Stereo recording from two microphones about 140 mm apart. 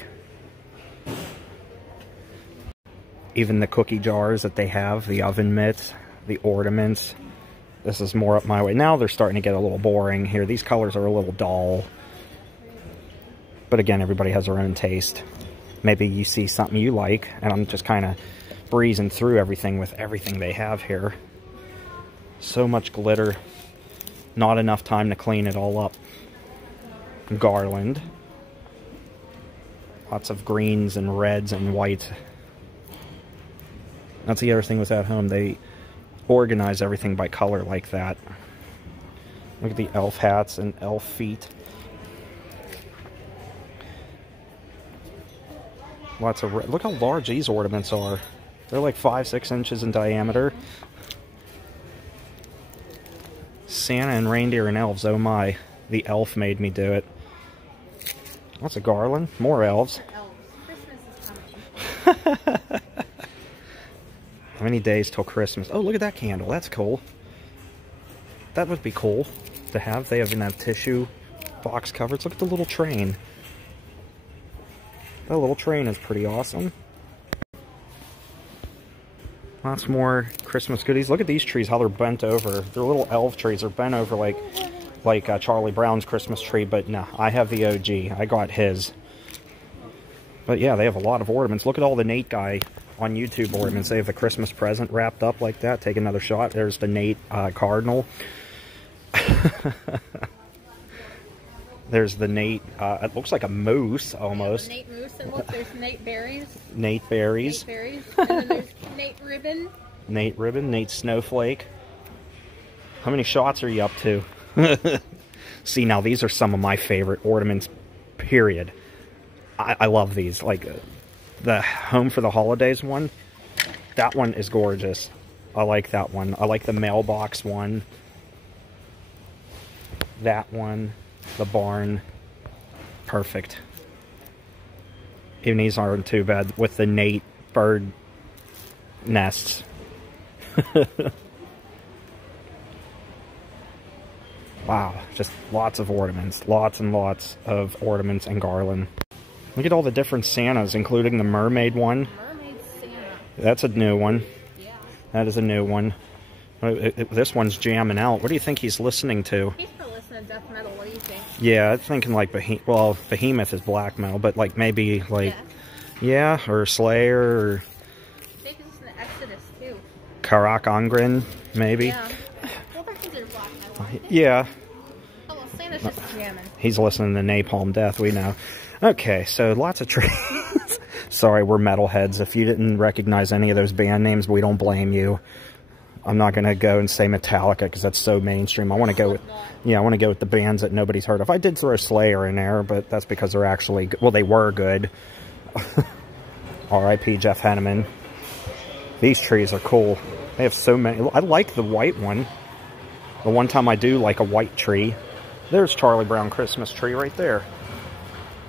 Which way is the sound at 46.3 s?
5° right (ahead or behind).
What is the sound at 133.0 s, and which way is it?
Speech, centre (ahead or behind).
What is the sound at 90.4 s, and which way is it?
Speech, 10° right (ahead or behind).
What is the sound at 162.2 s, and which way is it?
Speech, centre (ahead or behind).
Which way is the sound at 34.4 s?
30° right (ahead or behind).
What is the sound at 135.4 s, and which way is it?
Speech, 5° left (ahead or behind).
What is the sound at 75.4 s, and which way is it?
Speech, 15° left (ahead or behind).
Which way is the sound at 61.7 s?
5° right (ahead or behind).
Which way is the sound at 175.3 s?
85° right.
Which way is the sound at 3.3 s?
10° left (ahead or behind).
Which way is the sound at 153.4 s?
5° left (ahead or behind).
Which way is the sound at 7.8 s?
Centre (ahead or behind).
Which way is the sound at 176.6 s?
10° left (ahead or behind).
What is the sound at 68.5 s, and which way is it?
Speech, centre (ahead or behind).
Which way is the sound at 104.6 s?
90° right.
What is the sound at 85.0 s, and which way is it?
Speech, centre (ahead or behind).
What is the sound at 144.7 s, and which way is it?
Speech, 10° left (ahead or behind).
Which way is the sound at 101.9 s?
5° left (ahead or behind).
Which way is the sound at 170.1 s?
5° left (ahead or behind).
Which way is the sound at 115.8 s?
5° left (ahead or behind).